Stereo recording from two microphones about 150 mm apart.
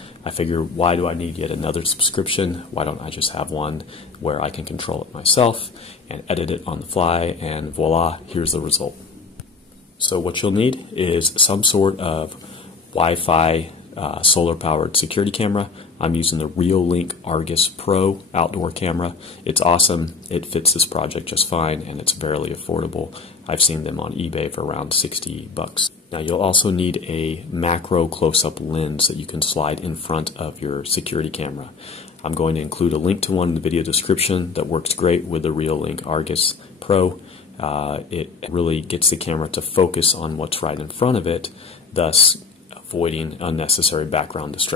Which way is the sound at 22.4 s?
40° left (ahead or behind).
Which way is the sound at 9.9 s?
30° left (ahead or behind).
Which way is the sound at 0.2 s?
40° left (ahead or behind).